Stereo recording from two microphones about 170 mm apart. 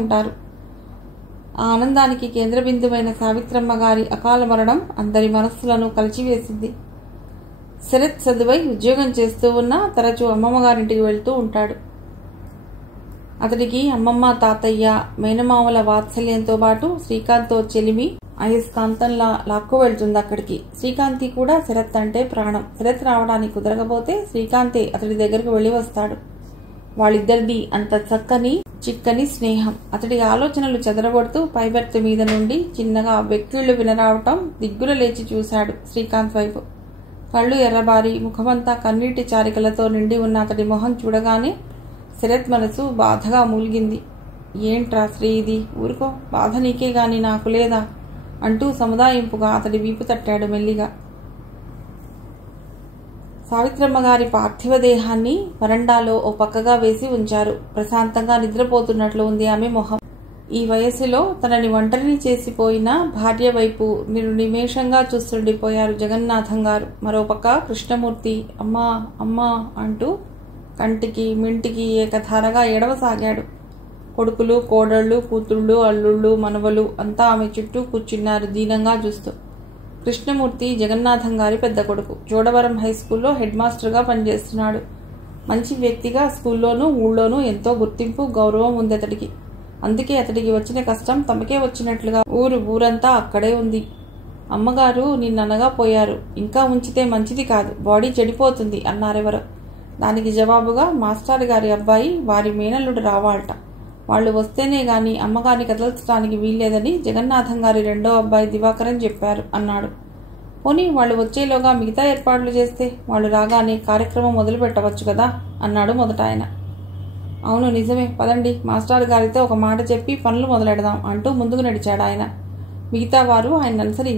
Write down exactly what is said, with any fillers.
ఉంటారు. ఆ ఆనందానికి కేంద్ర బిందువైన సావిత్రమ్మ గారి అకాల మరణం అందరి మనస్సులను కలిచివేసింది. శరత్ చదువై ఉద్యోగం చేస్తూ ఉన్నా తరచూ అమ్మమ్మ గారింటికి వెళ్తూ ఉంటాడు. అతడికి అమ్మమ్మ, తాతయ్య, మేనమామల వాత్సల్యంతో పాటు శ్రీకాంత్తో చెలిమి అయస్కాంతంలా లాక్కు వెళ్తుంది అక్కడికి. శ్రీకాంతి కూడా శరత్ అంటే ప్రాణం. శరత్ రావడానికి కుదరకపోతే శ్రీకాంతే అతడి దగ్గరకు వెళ్లి వస్తాడు. వాళ్ళిద్దరిది అంత చక్కని చిక్కని స్నేహం. అతడి ఆలోచనలు చెదరగొడుతూ పైబెర్త్ మీద నుండి చిన్నగా వెక్కిళ్లు వినరావటం దిగ్గున లేచి చూశాడు శ్రీకాంత్ వైపు. కళ్ళు ఎర్రబారి ముఖమంతా కన్నీటి చారికలతో నిండి ఉన్న అతడి మొహం చూడగానే శరత్ మనసు బాధగా మూలిగింది. ఏంట్రా శ్రీ ఇది, ఊరుకో, బాధ నీకే గాని నాకు లేదా అంటూ సముదాయింపుగా అతడి వీపు తట్టాడు మెల్లిగా. సావిత్రమ్మ గారి పార్థివ దేహాన్ని వరండాలో ఓ పక్కగా వేసి ఉంచారు. ప్రశాంతంగా నిద్రపోతున్నట్లు ఉంది ఆమె మొహం. ఈ వయసులో తనని ఒంటరిని చేసిపోయిన భార్య వైపు మీరు నిమేషంగా చూస్తుండిపోయారు జగన్నాథం గారు. మరోపక్క కృష్ణమూర్తి అమ్మా అమ్మా అంటూ కంటికి మింటికి ఏకధారగా ఏడవసాగాడు. కొడుకులు, కోడళ్ళు, కూతుళ్ళు, అల్లుళ్ళు, మనవలు అంతా ఆమె చుట్టూ కూర్చున్నారు దీనంగా చూస్తూ. కృష్ణమూర్తి జగన్నాథం గారి పెద్ద కొడుకు. చోడవరం హై స్కూల్లో హెడ్ మాస్టర్గా పనిచేస్తున్నాడు. మంచి వ్యక్తిగా స్కూల్లోనూ ఊళ్ళోనూ ఎంతో గుర్తింపు, గౌరవం ఉంది అతడికి. అందుకే అతడికి వచ్చిన కష్టం తమకే వచ్చినట్లుగా ఊరు ఊరంతా అక్కడే ఉంది. అమ్మగారు నిన్ననగా పోయారు, ఇంకా ఉంచితే మంచిది కాదు, బాడీ చెడిపోతుంది అన్నారెవరో. దానికి జవాబుగా మాస్టర్ గారి అబ్బాయి వారి మేనల్లుడు రావాలట. వాళ్ళు వస్తేనే గాని అమ్మగారిని కదల్చడానికి వీల్లేదని జగన్నాథం గారి రెండో అబ్బాయి దివాకరన్ చెప్పారు అన్నాడు. పోనీ వాళ్ళు వచ్చేలోగా మిగతా ఏర్పాట్లు చేస్తే వాళ్ళు రాగానే కార్యక్రమం మొదలు పెట్టవచ్చు కదా అన్నాడు మొదట ఆయన. అవును నిజమే, పదండి మాస్టర్ గారితో ఒక మాట చెప్పి పనులు మొదలెడదాం అంటూ ముందుకు నడిచాడు ఆయన. మిగతా వారు ఆయన అనుసరించి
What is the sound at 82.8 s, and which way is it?
Speech, 35° right (ahead or behind).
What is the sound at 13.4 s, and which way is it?
A woman's voice, 30° right (ahead or behind).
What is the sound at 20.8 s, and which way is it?
A woman's voice, 30° right (ahead or behind).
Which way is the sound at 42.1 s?
30° right (ahead or behind).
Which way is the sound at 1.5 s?
30° right (ahead or behind).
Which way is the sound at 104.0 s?
35° right (ahead or behind).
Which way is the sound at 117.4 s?
30° right (ahead or behind).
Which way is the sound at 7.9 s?
30° right (ahead or behind).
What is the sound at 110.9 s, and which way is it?
A woman's voice, 35° right (ahead or behind).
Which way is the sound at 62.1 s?
35° right (ahead or behind).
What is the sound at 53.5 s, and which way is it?
A woman's voice, 30° right (ahead or behind).